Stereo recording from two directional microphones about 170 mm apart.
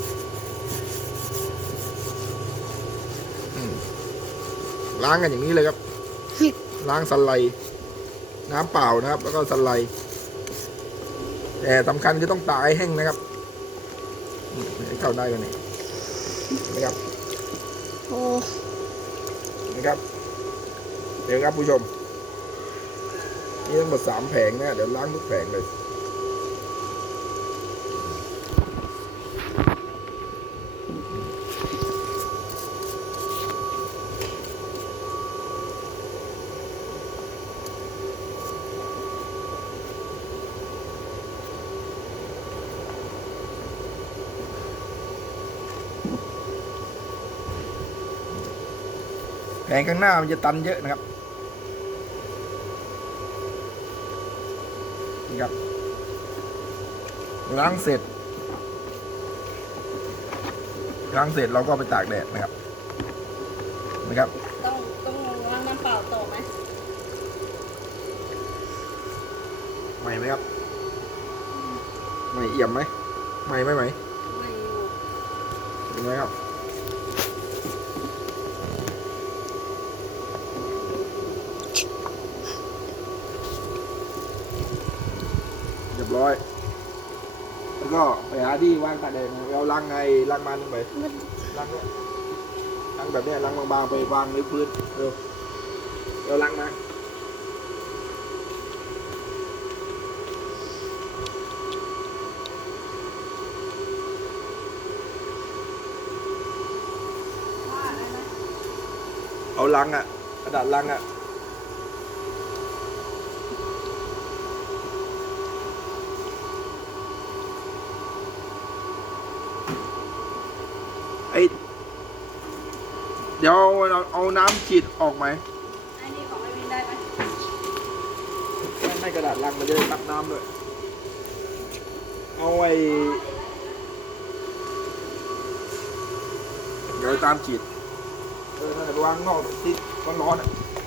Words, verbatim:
ล้างกันอย่างนี้เลยครับล้างสไลด์น้ำเปล่านะครับแล้วก็สไลด์แต่สำคัญคือต้องตากให้แห้งนะครับให้เข้าได้กันนี่นะครับโอ้นะครับเดี๋ยวครับผู้ชมนี่ทั้งหมดสามแผงนะเดี๋ยวล้างทุกแผงเลยแผงข้างหน้ามันจะตันเยอะนะครับนี่ครับล้างเสร็จล้างเสร็จเราก็ไปตากแดดนะครับนะครับต้องต้องล้างน้ำเปล่าต่อไหมใหม่ไหมครับใหม่เอี่ยมไหมใหม่ไหมไหมใหม่อยู่เห็นไหมครับร้อยแล้วก็ไปหาที่วางตากแดดเอาลังไงลังมันไปลังเนี้ยลังแบบเนี้ยลังบางๆไปวางในพื้นเร็วเอาลังมาเอาลังอ่ะกระดาษลังอ่ะไอเดี๋ยวเราเอาน้ำฉีดออกไหมไอ้นี่ของไอ้วินได้ไหมไม่ไม่กระดาษลังมันจะได้ตักน้ำด้วยเอาไอ้เดี๋ยวตามฉีดเออถ้าจะไปวางนอกที่ร้อนๆอ่ะ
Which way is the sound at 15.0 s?
20° left (ahead or behind).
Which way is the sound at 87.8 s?
15° left (ahead or behind).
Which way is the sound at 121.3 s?
15° left (ahead or behind).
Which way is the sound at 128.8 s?
10° left (ahead or behind).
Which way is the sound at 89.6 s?
10° left (ahead or behind).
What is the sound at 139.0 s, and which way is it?
Speech, 30° left (ahead or behind).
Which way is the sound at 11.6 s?
10° left (ahead or behind).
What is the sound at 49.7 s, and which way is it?
Speech, 5° left (ahead or behind).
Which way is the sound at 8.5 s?
Centre (ahead or behind).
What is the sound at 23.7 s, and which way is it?
Speech, 15° left (ahead or behind).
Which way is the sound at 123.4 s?
10° left (ahead or behind).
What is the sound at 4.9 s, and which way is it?
Speech, 5° left (ahead or behind).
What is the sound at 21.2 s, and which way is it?
Speech, 20° left (ahead or behind).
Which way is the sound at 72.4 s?
5° left (ahead or behind).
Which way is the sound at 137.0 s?
15° left (ahead or behind).